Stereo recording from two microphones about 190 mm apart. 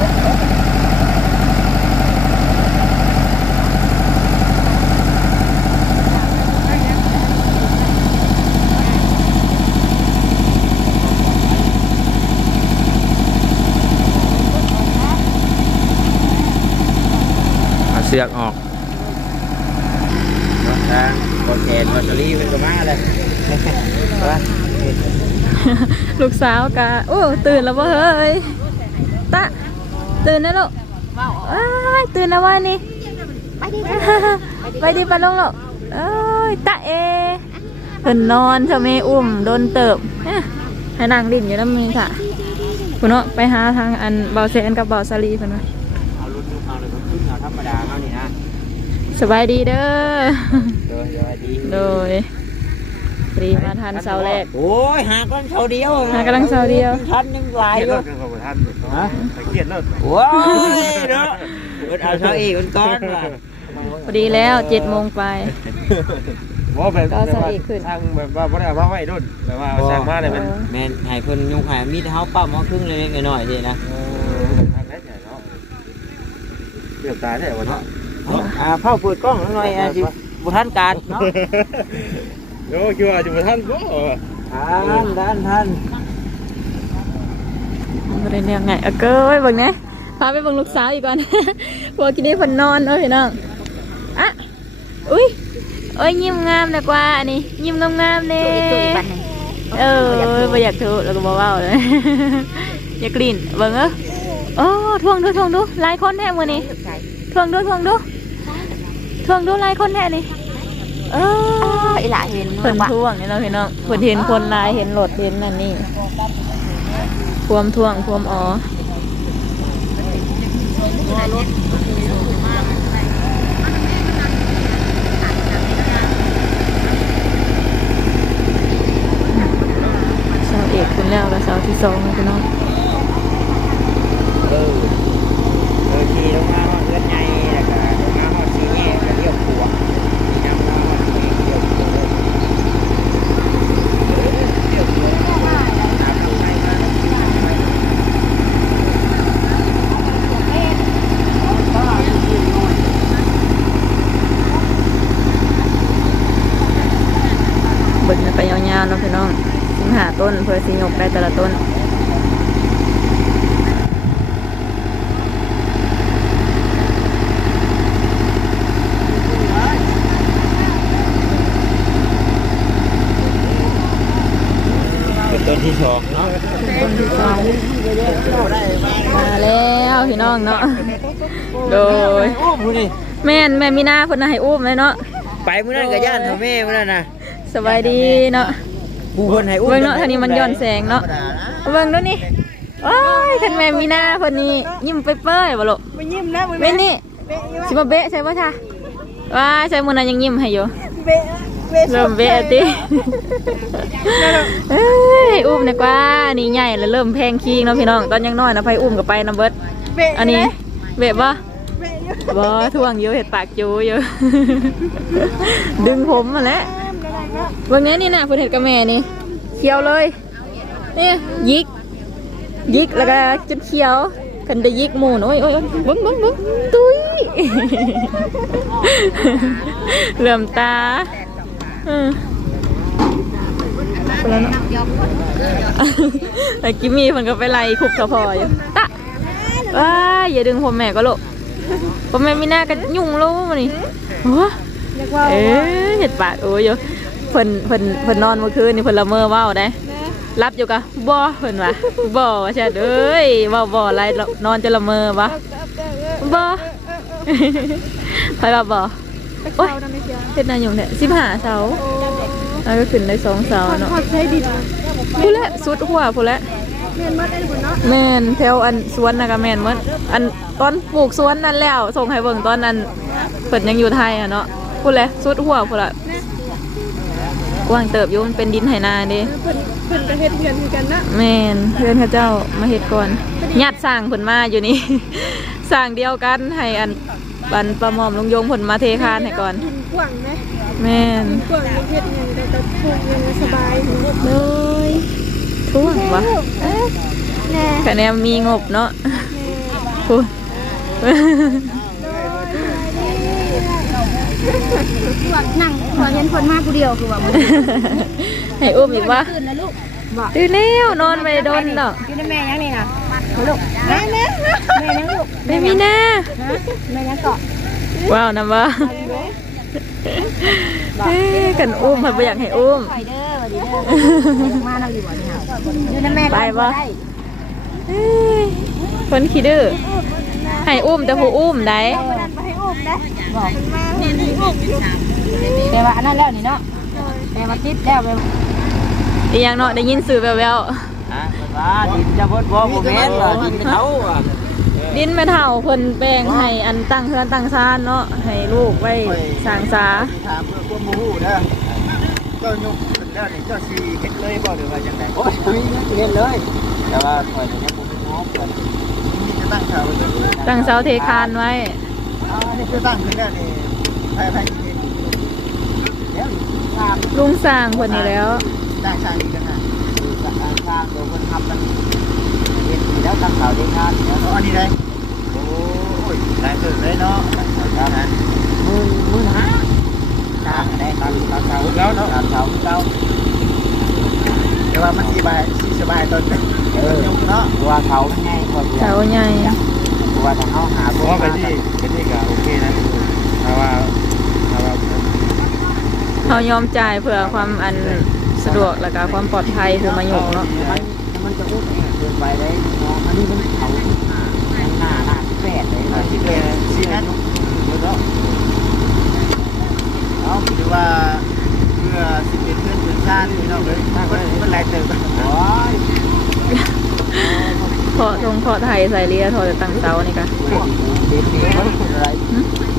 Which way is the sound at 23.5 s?
70° left (ahead or behind).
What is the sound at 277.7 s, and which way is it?
Speech, centre (ahead or behind).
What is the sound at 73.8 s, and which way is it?
Vehicle, 60° right (ahead or behind).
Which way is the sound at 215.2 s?
10° right (ahead or behind).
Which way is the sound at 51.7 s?
Centre (ahead or behind).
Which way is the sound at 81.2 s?
50° left (ahead or behind).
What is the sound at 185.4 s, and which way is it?
Speech, 50° left (ahead or behind).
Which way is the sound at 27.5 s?
5° right (ahead or behind).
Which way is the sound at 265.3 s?
Centre (ahead or behind).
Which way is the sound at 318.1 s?
Centre (ahead or behind).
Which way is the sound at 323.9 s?
20° right (ahead or behind).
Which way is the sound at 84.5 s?
15° left (ahead or behind).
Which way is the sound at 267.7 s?
20° right (ahead or behind).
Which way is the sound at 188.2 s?
5° left (ahead or behind).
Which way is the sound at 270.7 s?
20° right (ahead or behind).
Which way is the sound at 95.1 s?
25° right (ahead or behind).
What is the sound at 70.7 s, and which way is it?
Speech, 30° left (ahead or behind).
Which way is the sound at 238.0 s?
15° right (ahead or behind).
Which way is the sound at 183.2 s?
Centre (ahead or behind).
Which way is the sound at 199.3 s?
Centre (ahead or behind).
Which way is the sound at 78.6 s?
20° left (ahead or behind).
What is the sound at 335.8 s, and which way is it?
Speech, 25° right (ahead or behind).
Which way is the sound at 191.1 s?
70° right (ahead or behind).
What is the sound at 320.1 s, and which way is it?
Speech, 10° right (ahead or behind).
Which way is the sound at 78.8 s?
10° left (ahead or behind).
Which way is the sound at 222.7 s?
15° right (ahead or behind).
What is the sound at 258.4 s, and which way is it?
Speech, 5° right (ahead or behind).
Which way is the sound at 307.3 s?
10° right (ahead or behind).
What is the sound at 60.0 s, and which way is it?
Speech, 20° left (ahead or behind).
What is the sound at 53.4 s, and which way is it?
A woman's voice, 5° right (ahead or behind).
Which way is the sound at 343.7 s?
30° left (ahead or behind).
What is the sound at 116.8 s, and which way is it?
Vehicle, centre (ahead or behind).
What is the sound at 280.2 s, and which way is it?
Speech, 60° right (ahead or behind).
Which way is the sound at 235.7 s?
25° right (ahead or behind).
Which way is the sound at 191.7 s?
10° left (ahead or behind).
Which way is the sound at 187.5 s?
10° left (ahead or behind).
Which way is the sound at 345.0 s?
5° right (ahead or behind).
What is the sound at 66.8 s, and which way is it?
A woman's voice, 10° right (ahead or behind).